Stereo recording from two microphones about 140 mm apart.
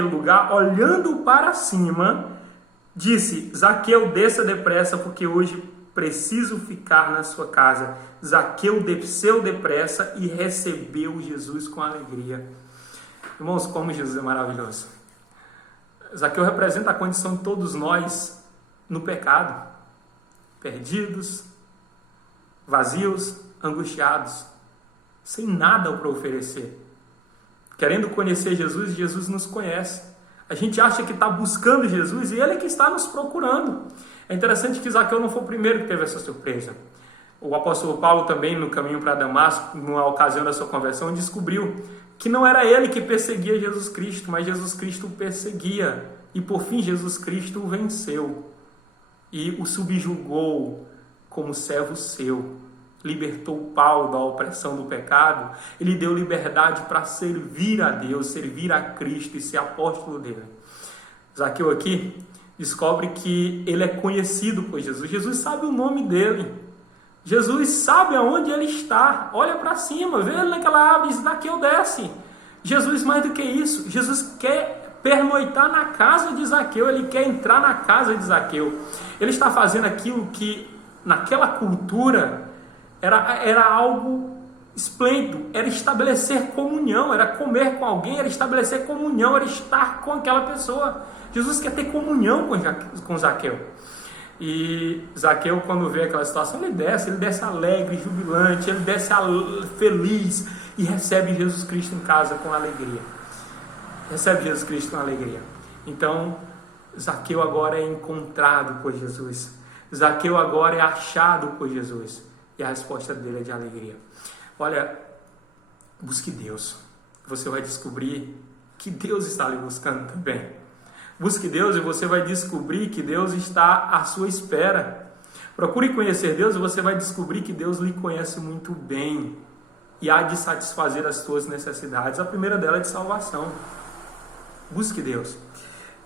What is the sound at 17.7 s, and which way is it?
A woman's voice, 40° left (ahead or behind).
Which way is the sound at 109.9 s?
55° left (ahead or behind).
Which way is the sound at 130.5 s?
65° left (ahead or behind).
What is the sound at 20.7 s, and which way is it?
A man's voice, 55° left (ahead or behind).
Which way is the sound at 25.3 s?
50° left (ahead or behind).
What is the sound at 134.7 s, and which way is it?
A man's voice, 55° left (ahead or behind).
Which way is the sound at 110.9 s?
55° left (ahead or behind).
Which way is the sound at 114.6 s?
50° left (ahead or behind).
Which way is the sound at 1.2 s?
45° left (ahead or behind).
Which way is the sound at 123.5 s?
50° left (ahead or behind).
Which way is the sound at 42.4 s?
55° left (ahead or behind).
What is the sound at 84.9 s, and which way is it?
A woman's voice, 55° left (ahead or behind).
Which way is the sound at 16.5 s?
50° left (ahead or behind).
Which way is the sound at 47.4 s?
60° left (ahead or behind).